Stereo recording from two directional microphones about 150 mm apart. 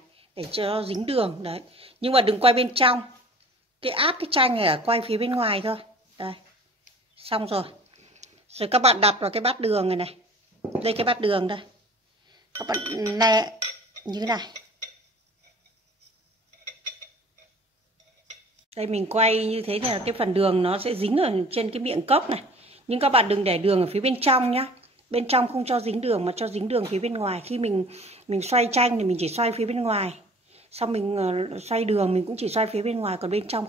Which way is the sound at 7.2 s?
40° right (ahead or behind).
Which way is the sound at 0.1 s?
40° right (ahead or behind).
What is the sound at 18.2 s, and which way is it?
A woman's voice, 45° right (ahead or behind).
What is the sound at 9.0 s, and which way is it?
Speech, 45° right (ahead or behind).